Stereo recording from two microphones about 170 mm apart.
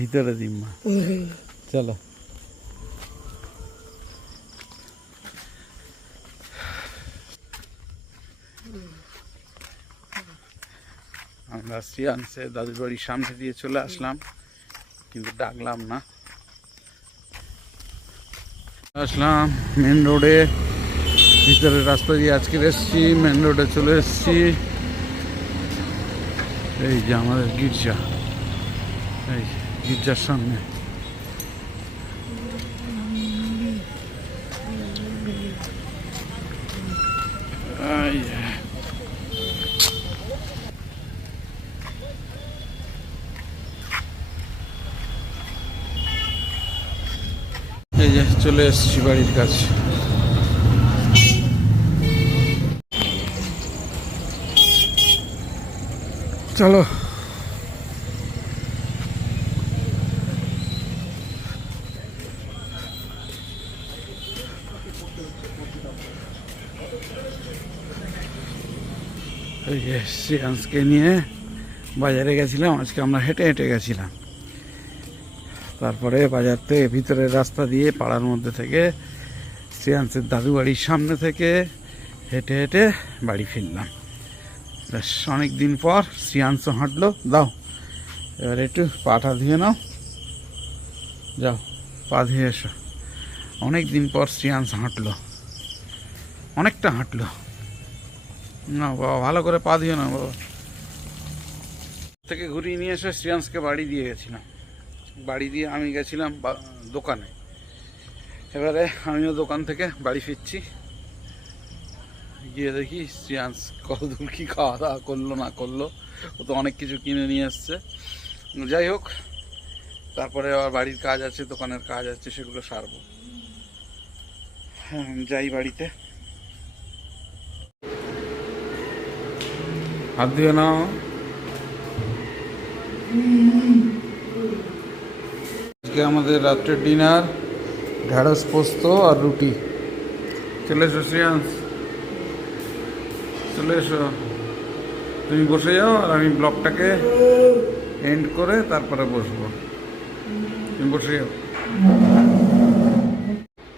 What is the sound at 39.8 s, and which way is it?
Vehicle, 30° right (ahead or behind).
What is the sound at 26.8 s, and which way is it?
Speech, 5° right (ahead or behind).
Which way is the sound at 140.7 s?
15° right (ahead or behind).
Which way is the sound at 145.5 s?
10° right (ahead or behind).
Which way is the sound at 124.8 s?
5° right (ahead or behind).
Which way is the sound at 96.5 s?
Centre (ahead or behind).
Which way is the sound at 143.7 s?
10° right (ahead or behind).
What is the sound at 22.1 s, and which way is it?
Speech, 20° right (ahead or behind).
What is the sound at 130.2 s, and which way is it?
Speech, 10° right (ahead or behind).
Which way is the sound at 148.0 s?
15° right (ahead or behind).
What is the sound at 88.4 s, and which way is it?
Speech, 25° right (ahead or behind).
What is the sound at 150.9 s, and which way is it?
A man's voice, 10° right (ahead or behind).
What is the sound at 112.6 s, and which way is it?
Speech, centre (ahead or behind).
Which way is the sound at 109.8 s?
5° right (ahead or behind).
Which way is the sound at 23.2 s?
15° right (ahead or behind).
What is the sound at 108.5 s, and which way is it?
Speech, 5° right (ahead or behind).